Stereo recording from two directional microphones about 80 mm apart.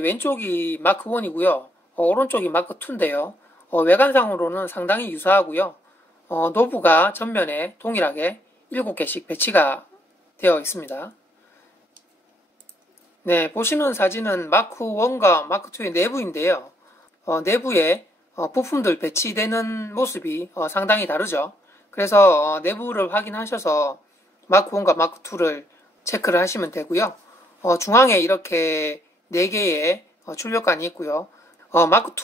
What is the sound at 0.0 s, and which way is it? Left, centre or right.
Speech, left.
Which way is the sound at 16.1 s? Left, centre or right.
Left.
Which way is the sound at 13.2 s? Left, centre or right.
Left.